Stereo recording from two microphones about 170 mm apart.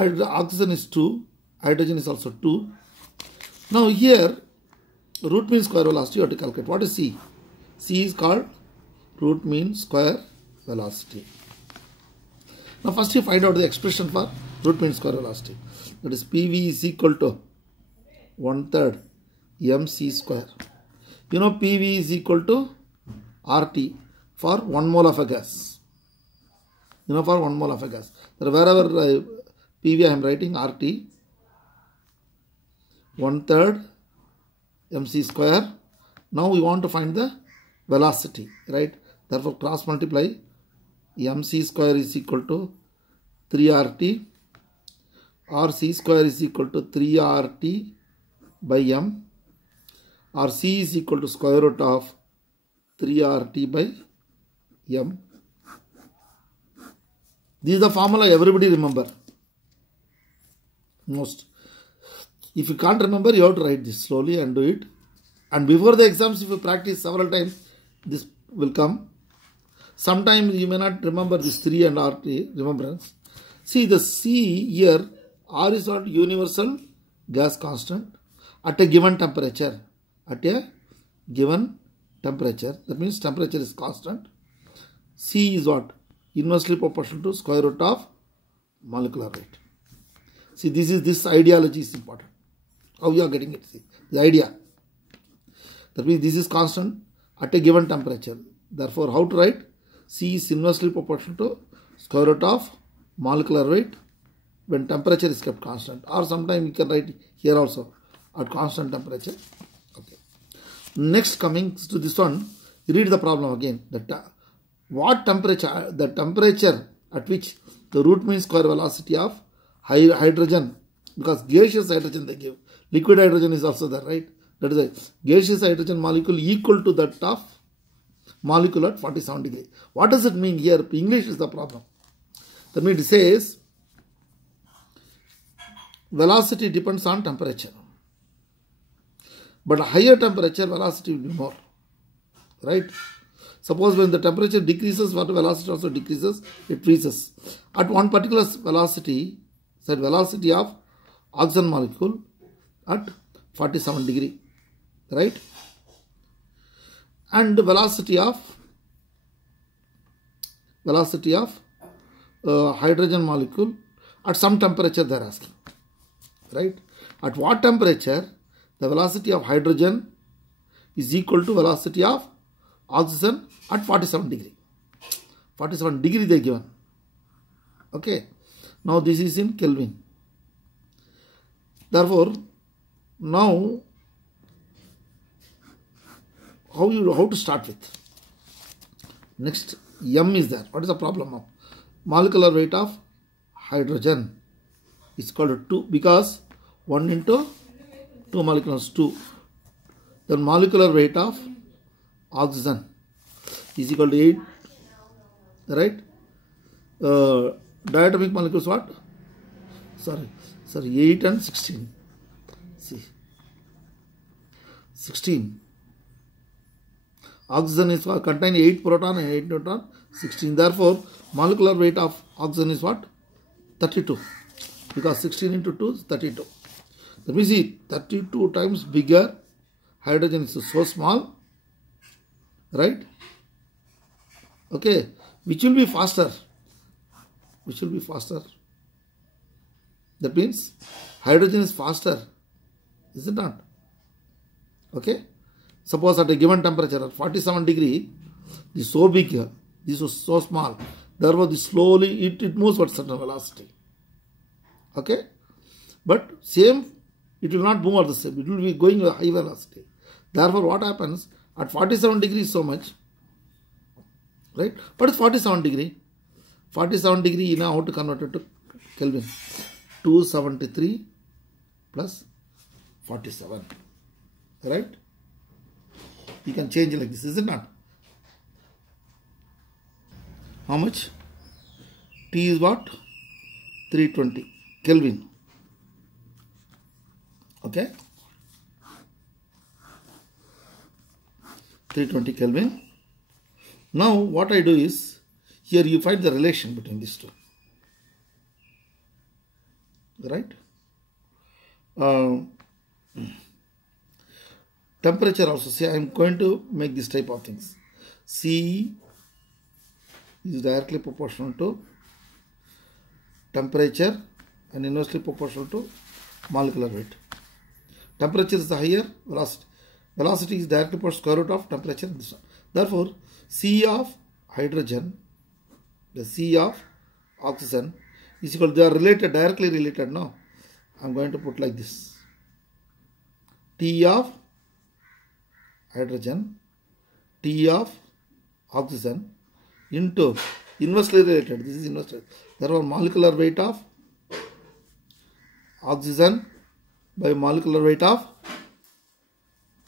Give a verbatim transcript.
oxygen is two, hydrogen is also two. Now here root mean square velocity you have to calculate. What is C? C is called root mean square velocity. Now first you find out the expression for root mean square velocity. That is P V is equal to one third M C square. You know P V is equal to R T for one mole of a gas. You know for one mole of a gas. Wherever I, P V I am writing R T, one third M C square. Now we want to find the velocity, right? Therefore cross multiply. M C square is equal to three R T. R C square is equal to three R T by M. R C is equal to square root of three R T by M. This is the formula everybody remember. Most. If you can't remember, you have to write this slowly and do it. And before the exams, if you practice several times, this will come. Sometimes you may not remember this three and R T remembrance. See the C here, R is not universal gas constant at a given temperature. At a given temperature. That means temperature is constant. C is what? Inversely proportional to square root of molecular weight. See, this is this ideology is important. How you are getting it? See, the idea. That means this is constant at a given temperature. Therefore, how to write? C is inversely proportional to square root of molecular weight when temperature is kept constant. Or sometimes you can write here also at constant temperature. Okay. Next, coming to this one, read the problem again. The what temperature? The temperature at which the root mean square velocity of hydrogen, because gaseous hydrogen they give, liquid hydrogen is also there, right? That is a gaseous hydrogen molecule equal to that of molecule at forty-seven degree. What does it mean here? English is the problem. That means it says velocity depends on temperature. But higher temperature, velocity will be more. Right? Suppose when the temperature decreases, what velocity also decreases, it freezes. At one particular velocity, said velocity of oxygen molecule at forty-seven degree. Right? And velocity of velocity of uh, hydrogen molecule at some temperature they are asking. Right? At what temperature the velocity of hydrogen is equal to velocity of oxygen at forty-seven degree. forty-seven degree they given. Okay. Now this is in Kelvin. Therefore, now how you how to start with? Next, M is there. What is the problem of molecular weight of hydrogen? It's called two because one into two molecules two. The molecular weight of oxygen is equal to eight. Right? Uh, diatomic molecules what? Sorry, sorry, eight and sixteen. See, sixteen. Oxygen is what? Contain eight proton and eight neutron, sixteen. Therefore, molecular weight of oxygen is what? thirty-two. Because sixteen into two is thirty-two. Let me see, thirty-two times bigger. Hydrogen is so small. Right? Okay. Which will be faster? Which will be faster? That means hydrogen is faster. Is it not? Okay. Suppose at a given temperature at forty-seven degree, this is so big here, this was so small. Therefore, this slowly it, it moves at certain velocity. Okay? But same, it will not move at the same. It will be going at high velocity. Therefore, what happens at forty-seven degrees so much? Right? What is forty-seven degree? forty-seven degree, you know how to convert it to Kelvin. two seventy-three plus forty-seven. Right? You can change it like this, is it not? How much? T is what? three twenty Kelvin. Okay? three twenty Kelvin. Now what I do is, here you find the relation between these two. Right? Uh, temperature also. See, I am going to make this type of things. C is directly proportional to temperature and inversely proportional to molecular weight. Temperature is the higher, velocity. Velocity is directly proportional to square root of temperature in this one. Therefore, C of hydrogen, the C of oxygen is equal to, they are related, directly related. No, I am going to put like this. T of hydrogen, T of oxygen into inversely related. This is inversely. Therefore, molecular weight of oxygen by molecular weight of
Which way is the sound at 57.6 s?
30° right (ahead or behind).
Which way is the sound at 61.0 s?
30° right (ahead or behind).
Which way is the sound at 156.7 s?
30° right (ahead or behind).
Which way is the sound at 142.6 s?
30° right (ahead or behind).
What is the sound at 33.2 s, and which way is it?
Speech, 30° right (ahead or behind).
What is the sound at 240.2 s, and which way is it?
Speech, 30° right (ahead or behind).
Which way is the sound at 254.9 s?
30° right (ahead or behind).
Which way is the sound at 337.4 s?
40° right (ahead or behind).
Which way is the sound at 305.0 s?
45° right (ahead or behind).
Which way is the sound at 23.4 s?
30° right (ahead or behind).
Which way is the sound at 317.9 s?
45° right (ahead or behind).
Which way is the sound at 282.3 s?
45° right (ahead or behind).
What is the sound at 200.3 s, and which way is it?
Speech, 30° right (ahead or behind).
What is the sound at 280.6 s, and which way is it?
Speech, 45° right (ahead or behind).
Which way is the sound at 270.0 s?
20° right (ahead or behind).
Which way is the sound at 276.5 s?
45° right (ahead or behind).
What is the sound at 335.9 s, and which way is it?
Speech, 45° right (ahead or behind).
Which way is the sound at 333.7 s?
45° right (ahead or behind).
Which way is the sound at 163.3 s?
30° right (ahead or behind).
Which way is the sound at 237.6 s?
30° right (ahead or behind).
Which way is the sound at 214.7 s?
30° right (ahead or behind).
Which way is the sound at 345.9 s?
40° right (ahead or behind).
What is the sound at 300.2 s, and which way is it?
Speech, 45° right (ahead or behind).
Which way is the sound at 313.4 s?
45° right (ahead or behind).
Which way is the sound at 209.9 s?
30° right (ahead or behind).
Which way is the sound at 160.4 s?
30° right (ahead or behind).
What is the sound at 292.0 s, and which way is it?
Speech, 45° right (ahead or behind).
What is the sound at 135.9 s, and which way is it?
Speech, 30° right (ahead or behind).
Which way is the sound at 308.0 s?
45° right (ahead or behind).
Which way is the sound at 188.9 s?
30° right (ahead or behind).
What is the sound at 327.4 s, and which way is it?
Speech, 40° right (ahead or behind).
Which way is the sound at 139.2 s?
30° right (ahead or behind).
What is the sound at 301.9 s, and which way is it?
Speech, 45° right (ahead or behind).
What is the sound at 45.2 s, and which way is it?
Speech, 30° right (ahead or behind).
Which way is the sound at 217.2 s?
30° right (ahead or behind).